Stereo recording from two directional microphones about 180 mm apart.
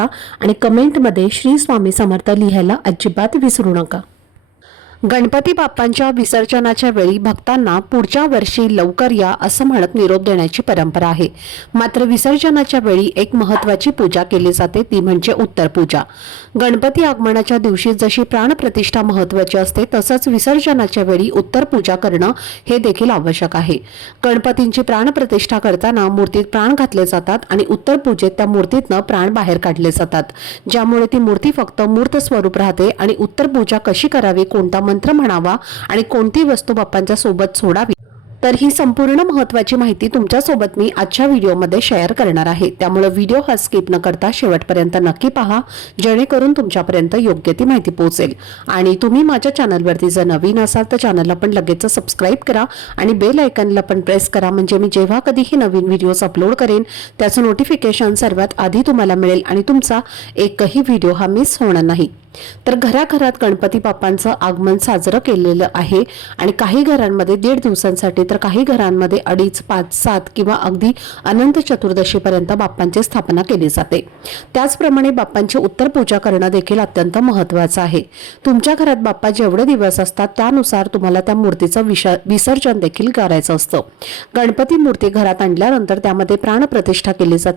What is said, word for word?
आणि कमेंटमध्ये श्री स्वामी समर्थ लिहायला अजिबात विसरू नका। गणपती बाप्पांच्या विसर्जनाच्या वेळी भक्तांना पुढच्या वर्षी लवकर या असं म्हणत निरोप देण्याची परंपरा आहे। मात्र विसर्जनाच्या वेळी एक महत्त्वाची पूजा केली जाते, ती म्हणजे उत्तर पूजा। गणपती आगमनाच्या दिवशी जशी प्राणप्रतिष्ठा महत्त्वाची असते, तसंच विसर्जनाच्या वेळी उत्तर पूजा करणं हे देखील आवश्यक आहे। गणपतींची प्राणप्रतिष्ठा करताना मूर्तीत प्राण घातले जातात आणि उत्तर पूजेत त्या मूर्तीतनं प्राण बाहेर काढले जातात, ज्यामुळे ती मूर्ती फक्त मूर्त स्वरूप राहते आणि उत्तर पूजा कशी करावी, कोणता मंत्र म्हणावा आणि कोणती वस्तू बाप्पांच्या सोबत सोडावी, तर ही संपूर्ण महत्त्वाची माहिती तुमच्या सोबत मी आजच्या व्हिडिओमध्ये शेअर करणार आहे। त्यामुळे व्हिडिओ हा स्किप न करता शेवटपर्यंत नक्की पहा, जेणेकरून तुमच्यापर्यंत योग्य ती माहिती पोहोचेल। आणि तुम्ही माझ्या चॅनलवरती जर नवीन असाल तर चॅनलला पण लगेच सबस्क्राइब करा आणि बेल आयकॉनला पण प्रेस करा, म्हणजे मी जेव्हा कधीही नवीन व्हिडिओज अपलोड करेन त्याचं नोटिफिकेशन सर्वात आधी तुम्हाला मिळेल आणि तुमचा एकही व्हिडिओ हा मिस होणार नाही। तर घराघरात गणपती बाप्पांचं आगमन साजरं केलेलं आहे आणि काही घरांमध्ये दीड दिवसांसाठी तर काही घरांमध्ये अडीच पाच सात किंवा अगदी अनंत चतुर्दशीपर्यंत बाप्पांची स्थापना केली जाते। त्याचप्रमाणे बाप्पांची उत्तर पूजा करणं देखील अत्यंत महत्त्वाचं आहे। तुमच्या घरात बाप्पा जेवढे दिवस असतात त्यानुसार तुम्हाला त्या मूर्तीचं विसर्जन देखील करायचं असतं। गणपती मूर्ती घरात आणल्यानंतर त्यामध्ये प्राणप्रतिष्ठा केली जाते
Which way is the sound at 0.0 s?
30° right (ahead or behind).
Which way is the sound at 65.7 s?
40° right (ahead or behind).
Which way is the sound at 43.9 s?
40° right (ahead or behind).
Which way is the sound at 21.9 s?
45° right (ahead or behind).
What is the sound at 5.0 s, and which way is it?
Speech, 50° right (ahead or behind).